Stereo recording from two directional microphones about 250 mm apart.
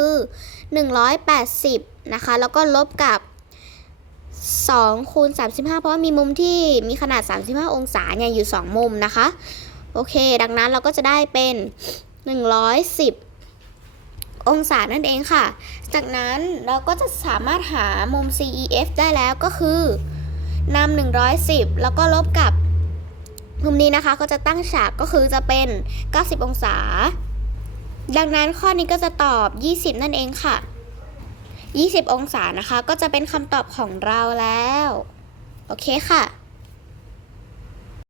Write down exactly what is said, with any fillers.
คือหนึ่งร้อยแปดสิบนะคะแล้วก็ลบกับสองคูณสามสิบห้าเพราะว่ามีมุมที่มีขนาดสามสิบห้าองศาเนี่ยอยู่สองมุมนะคะโอเคดังนั้นเราก็จะได้เป็นหนึ่งร้อยสิบองศานั่นเองค่ะจากนั้นเราก็จะสามารถหามุม ซี อี เอฟ ได้แล้วก็คือนำหนึ่งร้อยสิบแล้วก็ลบกับมุมนี้นะคะก็จะตั้งฉากก็คือจะเป็นเก้าสิบองศาดังนั้นข้อนี้ก็จะตอบยี่สิบนั่นเองค่ะยี่สิบองศานะคะก็จะเป็นคำตอบของเราแล้วโอเคค่ะ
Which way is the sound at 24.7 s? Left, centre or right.
Right.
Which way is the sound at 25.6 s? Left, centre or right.
Right.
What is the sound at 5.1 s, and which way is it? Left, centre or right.
A woman's voice, right.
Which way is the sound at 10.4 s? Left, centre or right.
Right.